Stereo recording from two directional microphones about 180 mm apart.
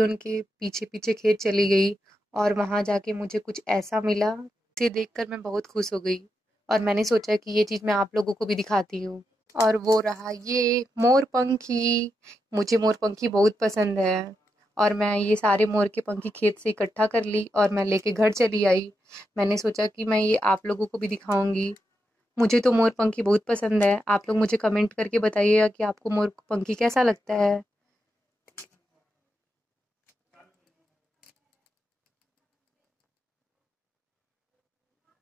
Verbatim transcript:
उनके पीछे पीछे खेत चली गई और वहाँ जाके मुझे कुछ ऐसा मिला, इसे देखकर मैं बहुत खुश हो गई और मैंने सोचा कि ये चीज़ मैं आप लोगों को भी दिखाती हूँ। और वो रहा ये मोरपंखी। मुझे मोरपंखी बहुत पसंद है और मैं ये सारे मोर के पंखी खेत से इकट्ठा कर ली और मैं लेके घर चली आई। मैंने सोचा कि मैं ये आप लोगों को भी दिखाऊंगी। मुझे तो मोरपंखी बहुत पसंद है। आप लोग मुझे कमेंट करके बताइएगा कि आपको मोरपंखी कैसा लगता है।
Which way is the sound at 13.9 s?
5° left (ahead or behind).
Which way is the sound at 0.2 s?
5° left (ahead or behind).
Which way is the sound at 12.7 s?
20° right (ahead or behind).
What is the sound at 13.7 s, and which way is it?
Speech, 15° right (ahead or behind).